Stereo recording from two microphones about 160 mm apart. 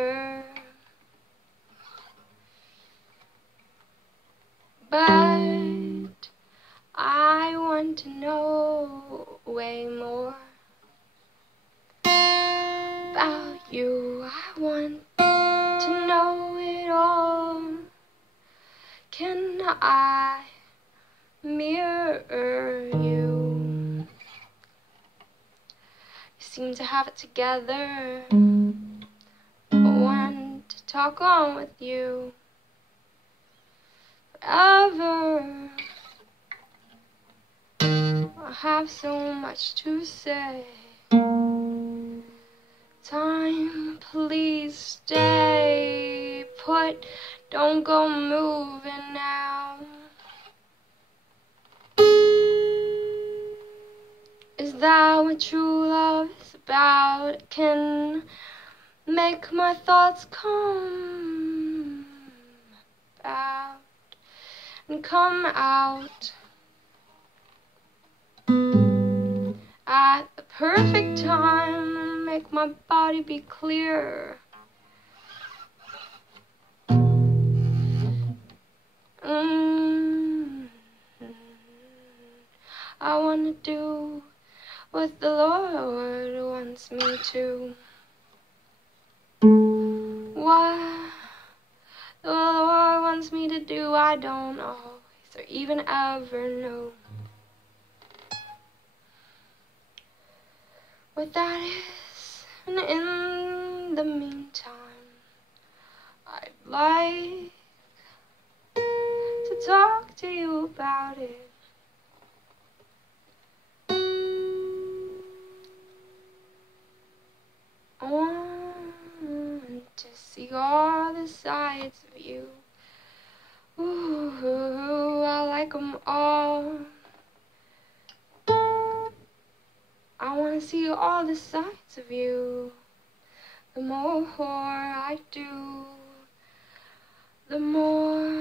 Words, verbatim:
But I want to know way more about you. I want to know it all. Can I mirror you? You seem to have it together. I want to talk on with you forever. I have so much to say. Time, please stay put. Don't go moving now. Is that what true love is about? Can make my thoughts come out and come out at the perfect time, make my body be clear mm. I want to do what the Lord wants me to, what the Lord wants me to do. I don't always or even ever know what that is, and in the meantime, I'd like to talk to you about it. I want to see all the sides of you. Ooh, I like them all. I want to see all the sides of you. The more I do, the more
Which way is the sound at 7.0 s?
5° right (ahead or behind).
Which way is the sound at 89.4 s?
30° right (ahead or behind).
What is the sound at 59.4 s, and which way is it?
Speech, 5° right (ahead or behind).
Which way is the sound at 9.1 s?
5° right (ahead or behind).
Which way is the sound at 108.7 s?
30° right (ahead or behind).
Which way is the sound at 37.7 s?
35° right (ahead or behind).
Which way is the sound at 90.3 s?
10° right (ahead or behind).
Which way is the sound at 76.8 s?
30° right (ahead or behind).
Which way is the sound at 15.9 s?
5° right (ahead or behind).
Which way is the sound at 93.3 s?
10° right (ahead or behind).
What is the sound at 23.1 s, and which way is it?
Music, 15° right (ahead or behind).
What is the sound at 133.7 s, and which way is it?
Child singing, 5° right (ahead or behind).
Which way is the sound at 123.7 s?
5° right (ahead or behind).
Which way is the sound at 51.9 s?
30° right (ahead or behind).